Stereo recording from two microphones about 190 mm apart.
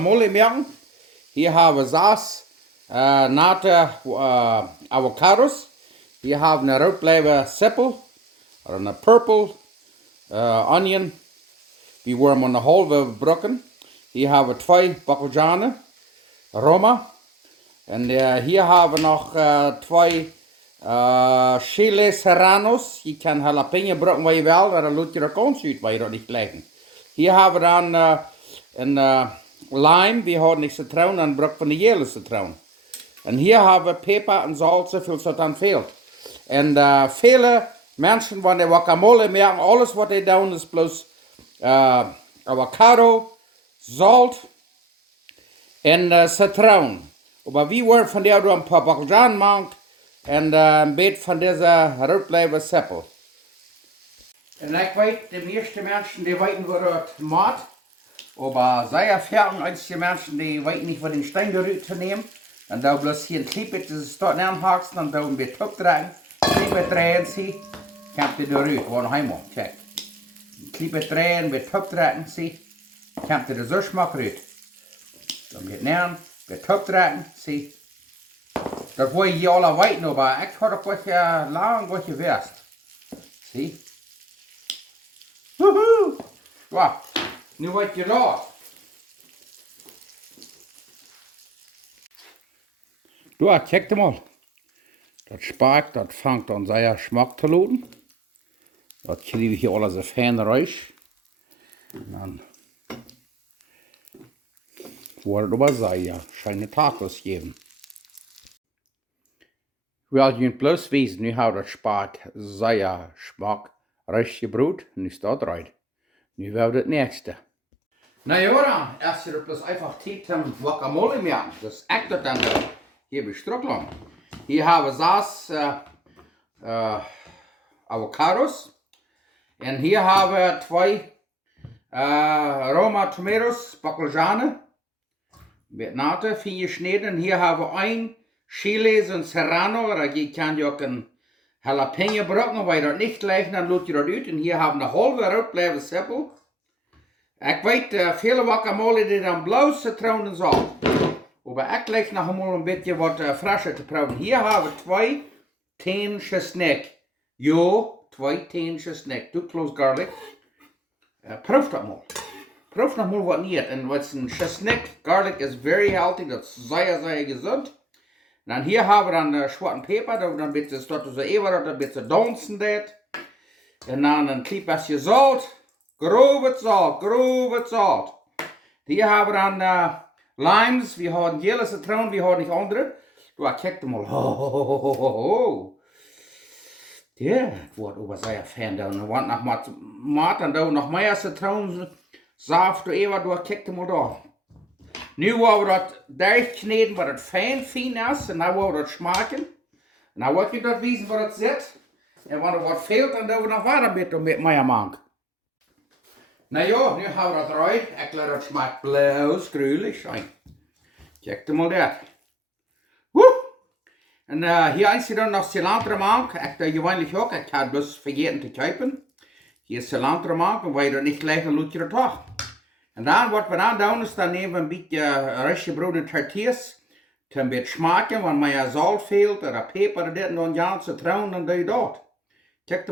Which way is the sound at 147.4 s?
5° left (ahead or behind).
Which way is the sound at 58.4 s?
10° right (ahead or behind).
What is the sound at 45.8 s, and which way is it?
Speech, 30° right (ahead or behind).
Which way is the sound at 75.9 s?
15° right (ahead or behind).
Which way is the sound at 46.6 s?
30° right (ahead or behind).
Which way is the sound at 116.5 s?
5° right (ahead or behind).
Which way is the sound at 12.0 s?
25° right (ahead or behind).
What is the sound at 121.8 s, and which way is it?
Speech, centre (ahead or behind).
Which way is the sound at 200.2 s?
5° right (ahead or behind).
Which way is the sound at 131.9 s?
10° right (ahead or behind).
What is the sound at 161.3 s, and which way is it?
Speech, 5° right (ahead or behind).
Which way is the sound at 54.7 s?
55° right (ahead or behind).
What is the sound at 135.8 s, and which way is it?
Speech, 5° right (ahead or behind).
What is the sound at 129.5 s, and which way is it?
Speech, 5° right (ahead or behind).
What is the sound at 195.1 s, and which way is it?
Speech, 5° right (ahead or behind).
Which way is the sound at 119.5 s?
50° right (ahead or behind).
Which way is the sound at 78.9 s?
15° right (ahead or behind).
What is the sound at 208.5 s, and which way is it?
Speech, 20° right (ahead or behind).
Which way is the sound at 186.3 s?
Centre (ahead or behind).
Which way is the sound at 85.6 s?
15° right (ahead or behind).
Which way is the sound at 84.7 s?
5° right (ahead or behind).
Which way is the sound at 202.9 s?
60° right (ahead or behind).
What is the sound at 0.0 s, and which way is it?
Speech, 40° right (ahead or behind).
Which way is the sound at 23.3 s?
25° right (ahead or behind).